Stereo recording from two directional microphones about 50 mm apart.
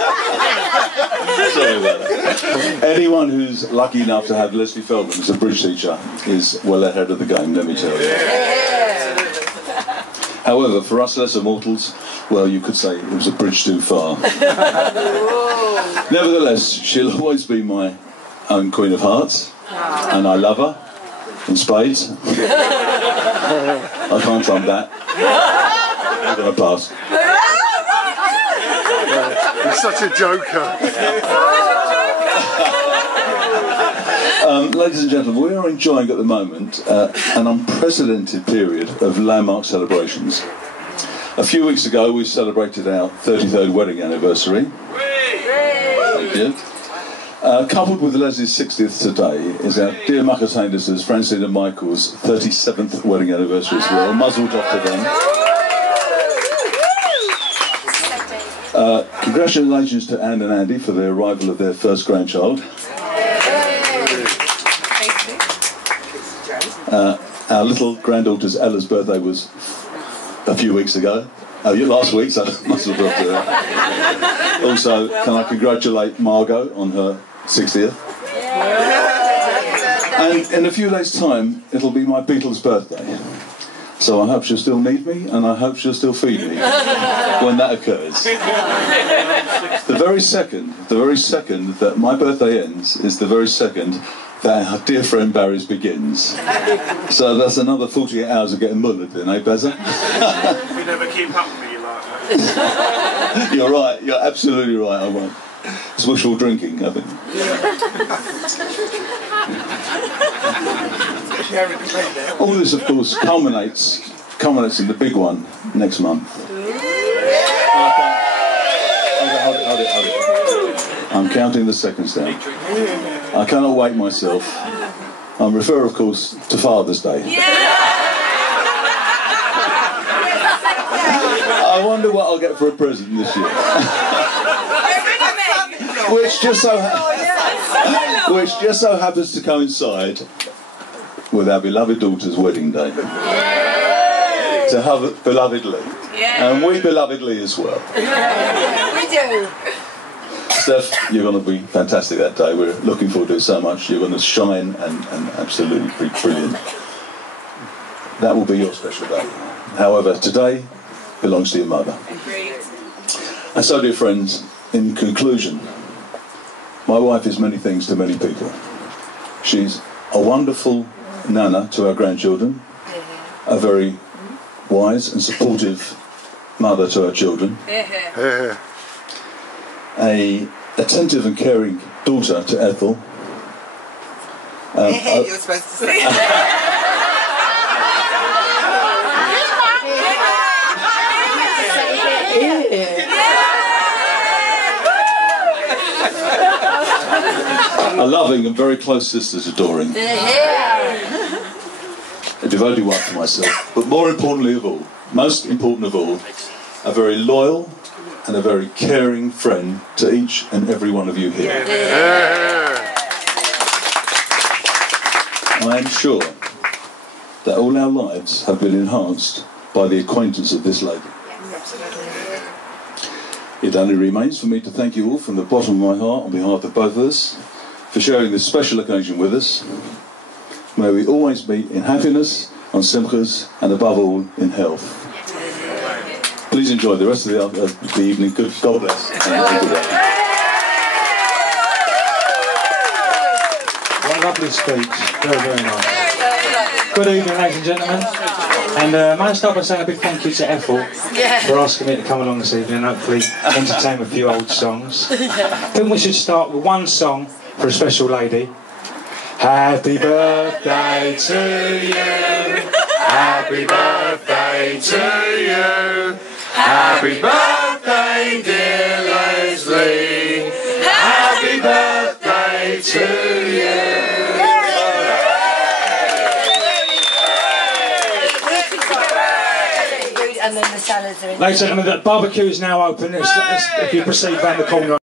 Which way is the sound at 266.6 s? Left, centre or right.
Centre.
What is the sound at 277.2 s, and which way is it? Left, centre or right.
Applause, centre.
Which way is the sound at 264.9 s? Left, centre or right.
Centre.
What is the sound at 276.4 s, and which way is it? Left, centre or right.
Music, centre.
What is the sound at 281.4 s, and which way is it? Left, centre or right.
A man's voice, centre.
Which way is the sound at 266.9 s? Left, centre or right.
Centre.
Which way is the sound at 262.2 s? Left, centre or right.
Right.